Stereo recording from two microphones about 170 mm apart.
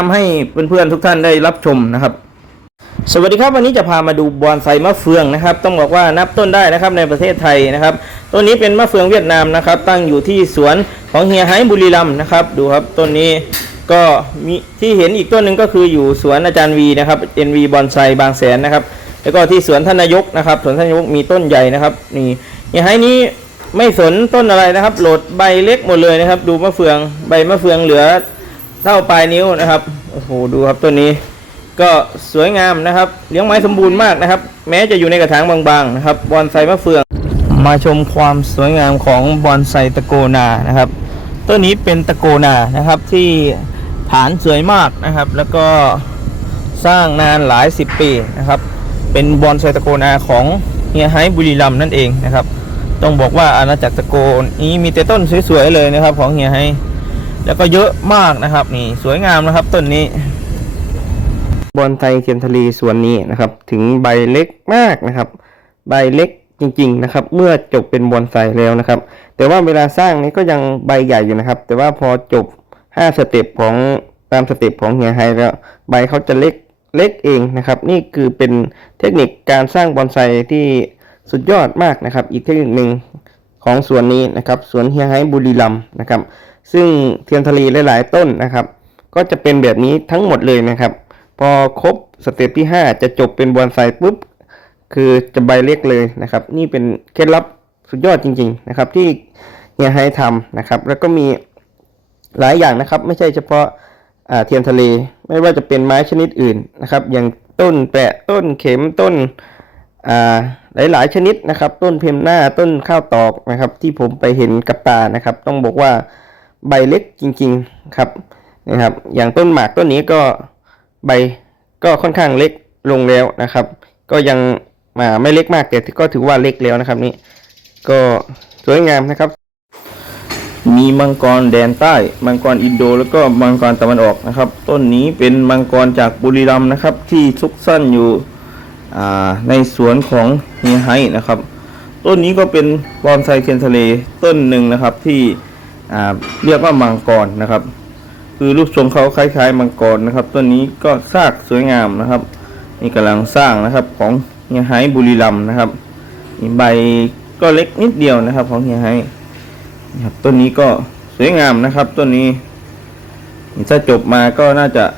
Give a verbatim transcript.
ทำให้เพื่อนๆทุกท่านได้รับชมนะครับสวัสดีครับวันนี้จะพามาดูบอนไซมะเฟืองนะครับต้องบอกว่านับต้นได้นะครับในประเทศไทยนะครับต้นนี้เป็นมะเฟืองเวียดนามนะครับตั้งอยู่ที่สวนของเฮียไฮบุรีรัมย์นะครับดูครับต้นนี้ก็มีที่เห็นอีกต้นหนึ่งก็คืออยู่สวนอาจารย์วีนะครับ เอ็น วี บอนไซบางแสนนะครับแล้วก็ที่สวนท่านนายกนะครับสวนท่านนายกมีต้นใหญ่นะครับนี่เฮียไฮนี้ไม่สนต้นอะไรนะครับโหลดใบเล็กหมดเลยนะครับดูมะเฟืองใบมะเฟืองเหลือเท่าปลายนิ้วนะครับโอ้โหดูครับต้นนี้ก็สวยงามนะครับเลี้ยงไม้สมบูรณ์มากนะครับแม้จะอยู่ในกระถางบางๆนะครับบอนไซมะเฟืองมาชมความสวยงามของบอนไซตะโกนานะครับต้นนี้เป็นตะโกนานะครับที่ฐานสวยมากนะครับแล้วก็สร้างนานหลายสิบปีนะครับเป็นบอนไซตะโกนาของเฮียไฮบุรีรัมย์นั่นเองนะครับต้องบอกว่าอาณาจักรตะโกนี้มีแต่ต้นสวยๆเลยนะครับของเฮียไฮแล้วก็เยอะมากนะครับนี่สวยงามนะครับต้นนี้บอนไซเทียมทะเลส่วนนี้นะครับถึงใบเล็กมากนะครับใบเล็กจริงๆนะครับเมื่อจบเป็นบอนไซแล้วนะครับแต่ว่าเวลาสร้างนี้ก็ยังใบใหญ่อยู่นะครับแต่ว่าพอจบห้าสเต็ปของตามสเต็ปของเฮียไฮแล้วใบเขาจะเล็กเล็กเองนะครับนี่คือเป็นเทคนิคการสร้างบอนไซที่สุดยอดมากนะครับอีกเทคนิคหนึ่งของสวนนี้นะครับสวนเฮียไฮบุรีรัมย์นะครับซึ่งเทียมทะเลหลายๆต้นนะครับก็จะเป็นแบบนี้ทั้งหมดเลยนะครับพอครบสเต็ปที่ห้าจะจบเป็นบอนไซปุ๊บคือจะใบเล็กเลยนะครับนี่เป็นเคล็ดลับสุดยอดจริงๆนะครับที่เฮียไฮทำนะครับแล้วก็มีหลายอย่างนะครับไม่ใช่เฉพาะเทียมทะเลไม่ว่าจะเป็นไม้ชนิดอื่นนะครับอย่างต้นแปะต้นเข็มต้นหลายๆชนิดนะครับต้นเพมหน้าต้นข้าวตอกนะครับที่ผมไปเห็นกับตานะครับต้องบอกว่าใบเล็กจริงๆครับนะครับอย่างต้นหมากต้นนี้ก็ใบก็ค่อนข้างเล็กลงแล้วนะครับก็ยังมาไม่เล็กมากแต่ก็ถือว่าเล็กแล้วนะครับนี่ก็สวยงามนะครับมีมังกรแดนใต้มังกรอินโดแล้วก็มังกรตะวันออกนะครับต้นนี้เป็นมังกรจากบุรีรัมย์นะครับที่ซุกซ่อนอยู่ในสวนของเฮียไฮนะครับต้นนี้ก็เป็นบอนไซเทียมทะเลต้นหนึ่งนะครับที่เรียกว่ามังกรนะครับคือรูปทรงเขาคล้ายๆมังกรนะครับต้นนี้ก็ซากสวยงามนะครับนี่กำลังสร้างนะครับของเฮียไฮบุรีรัมย์นะครับใบก็เล็กนิดเดียวนะครับของเฮียไฮนะครับต้นนี้ก็สวยงามนะครับต้นนี้ถ้าจบมาก็น่าจะ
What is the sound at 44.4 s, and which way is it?
Speech, 10° left (ahead or behind).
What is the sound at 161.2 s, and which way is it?
A man's voice, 5° right (ahead or behind).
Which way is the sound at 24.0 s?
Centre (ahead or behind).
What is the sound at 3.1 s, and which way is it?
A man's voice, 30° right (ahead or behind).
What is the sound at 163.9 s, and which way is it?
A man's voice, 15° left (ahead or behind).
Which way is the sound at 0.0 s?
15° right (ahead or behind).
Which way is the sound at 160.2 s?
10° left (ahead or behind).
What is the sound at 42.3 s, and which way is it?
Speech, 15° left (ahead or behind).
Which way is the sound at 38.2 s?
10° left (ahead or behind).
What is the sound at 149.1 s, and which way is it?
A man's voice, 15° right (ahead or behind).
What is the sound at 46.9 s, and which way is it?
Speech, 25° left (ahead or behind).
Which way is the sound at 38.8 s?
25° left (ahead or behind).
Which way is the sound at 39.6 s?
Centre (ahead or behind).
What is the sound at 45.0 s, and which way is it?
Speech, 10° right (ahead or behind).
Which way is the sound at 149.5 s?
Centre (ahead or behind).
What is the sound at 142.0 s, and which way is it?
A man's voice, centre (ahead or behind).